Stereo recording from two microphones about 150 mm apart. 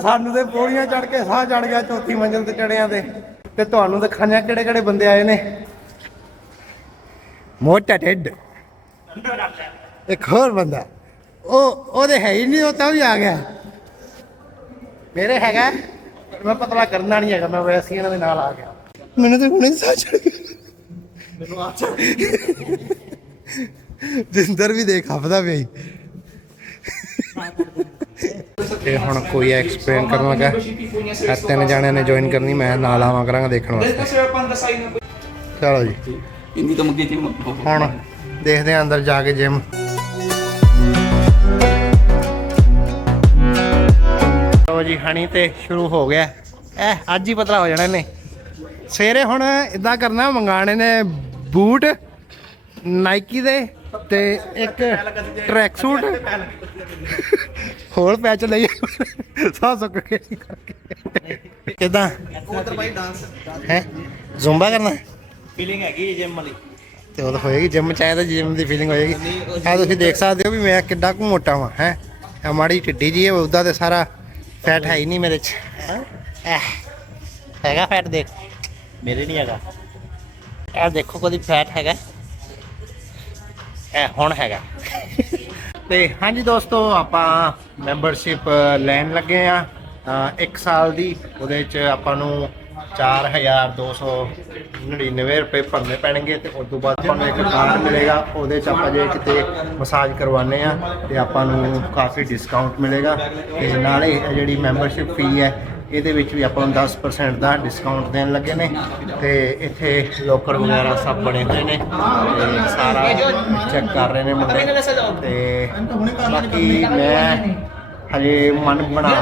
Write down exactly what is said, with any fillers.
ਸਾਨੂੰ ਤੇ ਪੌੜੀਆਂ ਚੜ ਕੇ ਸਾਹ ਚੜ ਗਿਆ ਚੌਥੀ ਮੰਜ਼ਿਲ ਤੇ ਚੜਿਆਂ ਤੇ ਤੇ ਤੁਹਾਨੂੰ ਦਿਖਾਣਿਆ ਕਿਹੜੇ ਕਿਹੜੇ ਬੰਦੇ ਆਏ ਨੇ। ਮੋਟਾ ਢਿੱਡ ਇੱਕ ਹੋਰ ਬੰਦਾ, ਉਹ ਉਹਦੇ ਹੈ ਹੀ ਨਹੀਂ, ਉਹ ਤਾਂ ਵੀ ਆ ਗਿਆ। ਮੇਰੇ ਹੈਗਾ, ਮੈਂ ਪਤਲਾ ਕਰਨਾ ਨਹੀਂ ਹੈਗਾ, ਮੈਂ ਵੈਸੇ ਇਹਨਾਂ ਦੇ ਨਾਲ ਆ ਗਿਆ। ਮੈਨੂੰ ਤਾਂ ਹੁਣੇ ਸਾਹ ਚੜ ਗਿਆ। ਜਿੰਦਰ ਵੀ ਦੇਖ ਹੱਫਦਾ ਪਿਆ। ਇਹ ਹੁਣ ਕੋਈ ਐਕਸਪਲੇਨ ਕਰਨ ਲੱਗਾ, ਤਿੰਨ ਜਾਣਿਆਂ ਨੇ ਜੁਆਇਨ ਕਰਨੀ, ਮੈਂ ਨਾਲ ਆਵਾਂ ਕਰਾਂਗਾ ਦੇਖਣ ਵਾਸਤੇ। ਚਲੋ ਜੀ ਹੁਣ ਦੇਖਦੇ ਹਾਂ ਅੰਦਰ ਜਾ ਕੇ ਜਿਮ। ਚਲੋ ਜੀ ਹਣੀ ਤੇ ਸ਼ੁਰੂ ਹੋ ਗਿਆ। ਇਹ ਅੱਜ ਹੀ ਪਤਲਾ ਹੋ ਜਾਣਾ ਨੇ। ਸਵੇਰੇ ਹੁਣ ਇੱਦਾਂ ਕਰਨਾ, ਮੰਗਾਣੇ ਨੇ ਬੂਟ ਨਾਈਕੀ ਦੇ ਤੇ ਇੱਕ ਟਰੈਕ ਸੂਟ ਹੋਰ ਪੈਚ ਲਈ ਸਾਹ ਸੁੱਕ ਕੇ ਕਿੱਦਾਂ ਹੈ ਜ਼ੁੰਬਾ ਕਰਨਾ ਫੀਲਿੰਗ ਹੈਗੀ ਜਿਮ ਵਾਲੀ ਤੇ ਉਹ ਤਾਂ ਹੋਏਗੀ। ਜਿਮ ਚ ਆਇਆ ਤਾਂ ਜਿਮ ਦੀ ਫੀਲਿੰਗ ਹੋਏਗੀ। ਹੈ ਤੁਸੀਂ ਦੇਖ ਸਕਦੇ ਹੋ ਵੀ ਮੈਂ ਕਿੱਡਾ ਕੁ ਮੋਟਾ ਵਾਂ। ਹੈ ਇਹ ਮਾੜੀ ਢਿੱਡੀ ਜੀ ਹੈ, ਉੱਦਾਂ ਤੇ ਸਾਰਾ ਫੈਟ ਹੈ ਹੀ ਨਹੀਂ ਮੇਰੇ ਚ। ਹੈਗਾ ਫੈਟ? ਦੇਖ ਮੇਰੇ ਨਹੀਂ ਹੈਗਾ। ਇਹ ਦੇਖੋ ਕਦੀ ਫੈਟ ਹੈਗਾ? ਇਹ ਹੁਣ ਹੈਗਾ। ਤੇ ਹਾਂਜੀ ਦੋਸਤੋ, ਆਪਾਂ ਮੈਂਬਰਸ਼ਿਪ ਲੈਣ ਲੱਗੇ ਆ ਇੱਕ ਸਾਲ ਦੀ। ਉਹਦੇ 'ਚ ਆਪਾਂ ਨੂੰ ਚਾਰ ਹਜ਼ਾਰ ਦੋ ਸੌ ਨੜਿਨਵੇਂ ਰੁਪਏ ਭਰਨੇ ਪੈਣਗੇ ਤੇ ਉਸ ਤੋਂ ਬਾਅਦ ਆਪਾਂ ਨੂੰ ਇੱਕ ਕਾਰਡ ਮਿਲੇਗਾ। ਉਹਦੇ 'ਚ ਆਪਾਂ ਜੇ ਕਿਤੇ ਮਸਾਜ ਕਰਵਾਉਂਦੇ ਆ ਤੇ ਆਪਾਂ ਨੂੰ ਕਾਫੀ ਡਿਸਕਾਊਂਟ ਮਿਲੇਗਾ। ਤੇ ਨਾਲੇ ਜਿਹੜੀ ਮੈਂਬਰਸ਼ਿਪ ਫੀ ਹੈ ਇਹਦੇ ਵਿੱਚ ਵੀ ਆਪਾਂ ਨੂੰ ਦਸ ਪਰਸੈਂਟ ਦਾ ਡਿਸਕਾਊਂਟ ਦੇਣ ਲੱਗੇ ਨੇ। ਤੇ ਇੱਥੇ ਲੋਕਰ ਵਗੈਰਾ ਸਭ ਬਣੇ ਹੋਏ ਨੇ ਤੇ ਸਾਰਾ ਚੈੱਕ ਕਰ ਰਹੇ ਨੇ ਮੁੰਡੇ। ਤੇ ਬਾਕੀ ਮੈਂ ਹਜੇ ਮਨ ਬਣਾ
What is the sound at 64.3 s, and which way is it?
Speech, 15° left (ahead or behind).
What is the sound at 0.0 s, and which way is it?
A man's voice, 15° left (ahead or behind).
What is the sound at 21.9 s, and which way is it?
Speech, 35° left (ahead or behind).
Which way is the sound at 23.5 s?
30° left (ahead or behind).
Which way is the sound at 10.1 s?
5° left (ahead or behind).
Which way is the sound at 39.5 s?
Centre (ahead or behind).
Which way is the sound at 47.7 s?
5° right (ahead or behind).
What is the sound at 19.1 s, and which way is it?
A woman's voice, 55° left (ahead or behind).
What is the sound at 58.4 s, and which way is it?
Speech, 25° left (ahead or behind).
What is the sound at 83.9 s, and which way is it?
Speech, 5° left (ahead or behind).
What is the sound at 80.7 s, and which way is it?
Speech, 5° left (ahead or behind).